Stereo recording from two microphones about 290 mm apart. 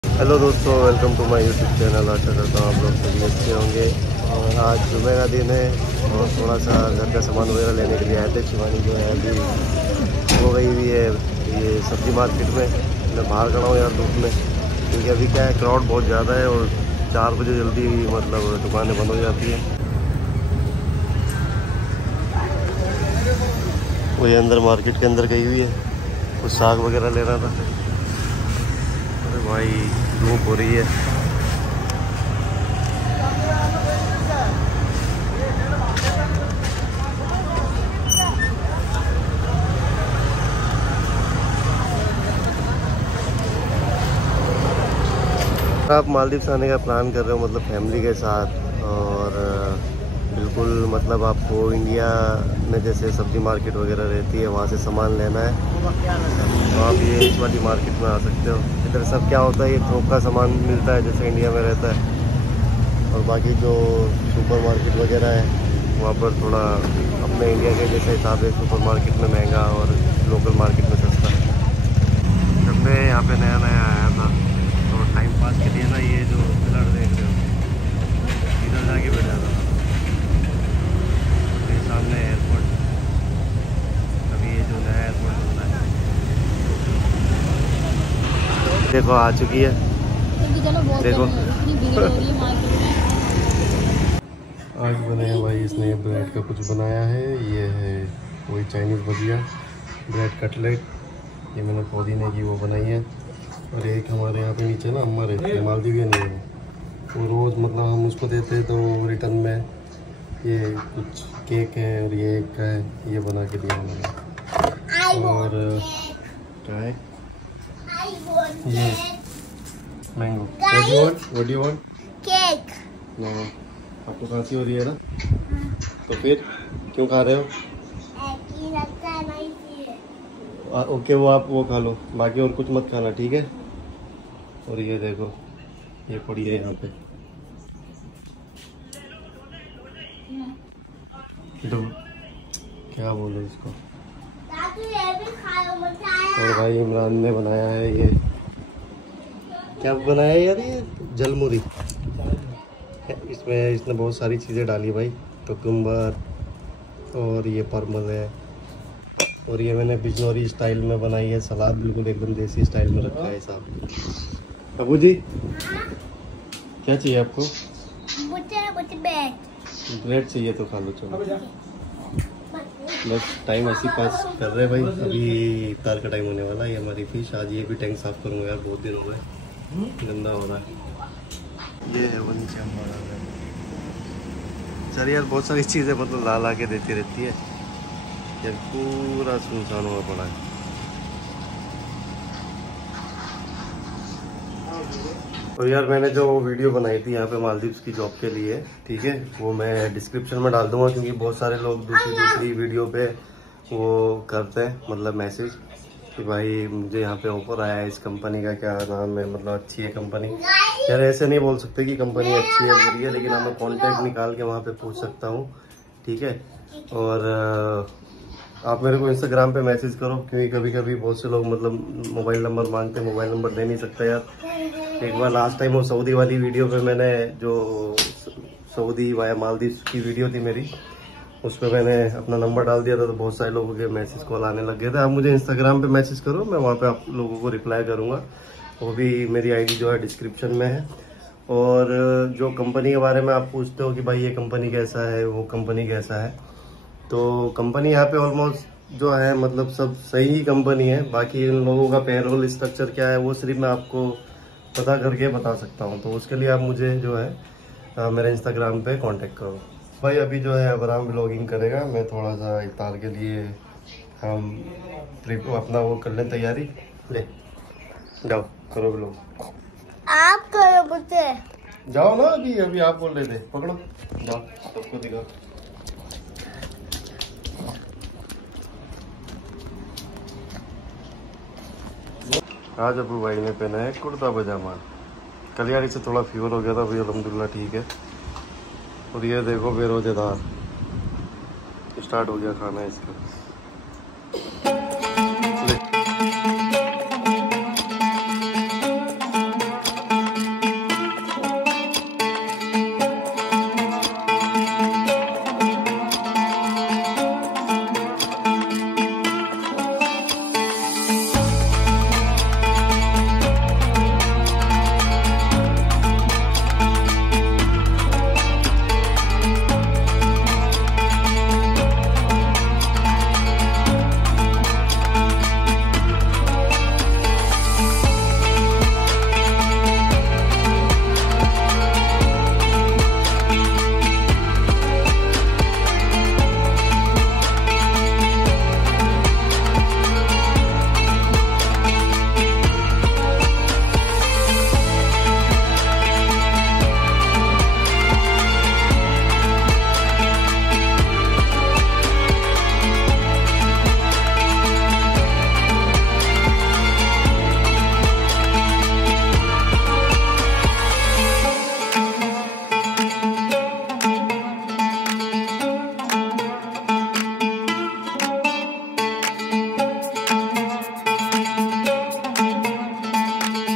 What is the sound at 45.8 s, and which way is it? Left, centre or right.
Speech, centre.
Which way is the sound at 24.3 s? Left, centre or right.
Left.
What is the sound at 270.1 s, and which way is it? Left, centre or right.
Speech, centre.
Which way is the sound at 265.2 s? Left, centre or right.
Centre.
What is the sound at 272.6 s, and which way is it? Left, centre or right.
Speech, centre.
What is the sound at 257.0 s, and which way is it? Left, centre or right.
A man's voice, centre.